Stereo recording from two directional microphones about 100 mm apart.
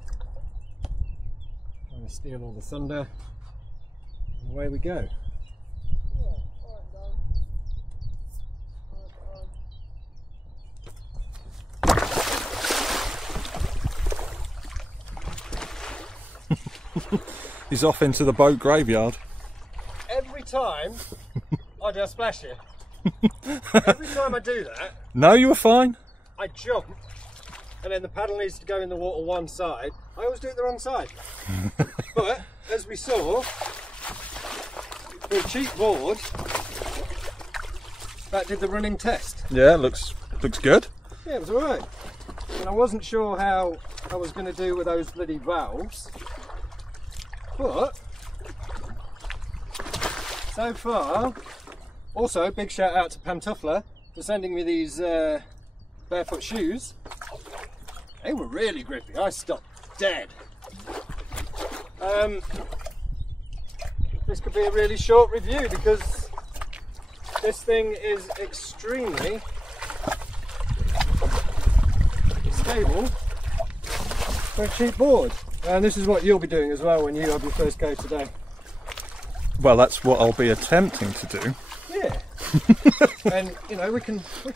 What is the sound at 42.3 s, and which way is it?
Speech, centre (ahead or behind).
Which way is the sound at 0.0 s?
5° right (ahead or behind).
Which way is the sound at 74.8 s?
15° right (ahead or behind).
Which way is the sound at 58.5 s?
Centre (ahead or behind).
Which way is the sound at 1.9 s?
5° right (ahead or behind).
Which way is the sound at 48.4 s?
5° left (ahead or behind).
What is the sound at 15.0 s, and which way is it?
Boat, 5° left (ahead or behind).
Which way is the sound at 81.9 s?
Centre (ahead or behind).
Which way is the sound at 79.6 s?
20° right (ahead or behind).